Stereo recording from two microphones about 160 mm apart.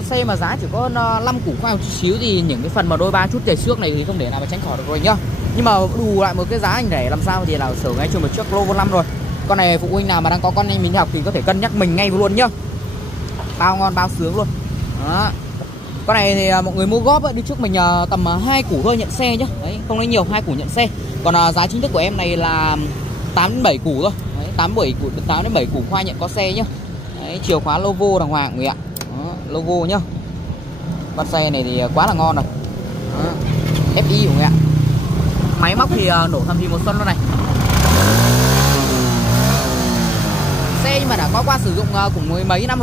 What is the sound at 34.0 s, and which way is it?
Speech, 25° left (ahead or behind).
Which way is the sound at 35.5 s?
10° left (ahead or behind).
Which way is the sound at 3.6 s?
30° left (ahead or behind).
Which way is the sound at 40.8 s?
10° left (ahead or behind).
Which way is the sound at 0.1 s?
20° left (ahead or behind).